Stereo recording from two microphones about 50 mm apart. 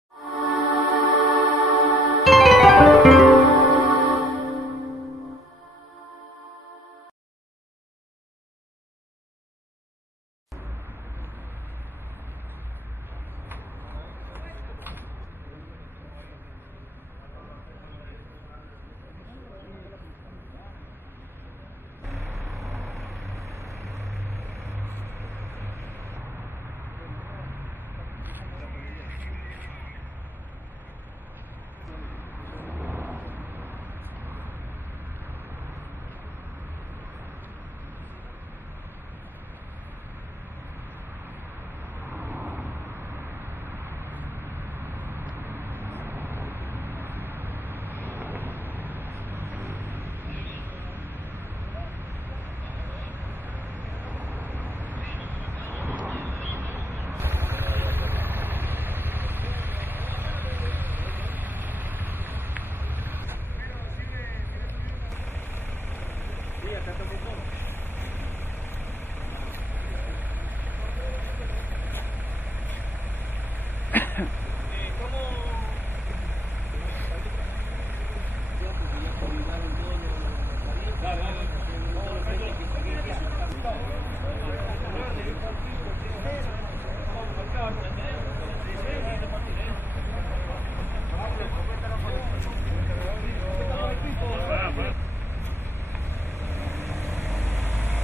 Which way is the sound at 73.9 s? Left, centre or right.
Left.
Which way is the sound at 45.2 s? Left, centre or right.
Right.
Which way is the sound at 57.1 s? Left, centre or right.
Right.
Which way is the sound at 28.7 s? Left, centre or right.
Left.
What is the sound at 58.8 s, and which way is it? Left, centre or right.
Vehicle, right.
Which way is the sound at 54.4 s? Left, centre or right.
Right.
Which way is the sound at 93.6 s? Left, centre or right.
Left.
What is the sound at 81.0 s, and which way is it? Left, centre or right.
Vehicle, right.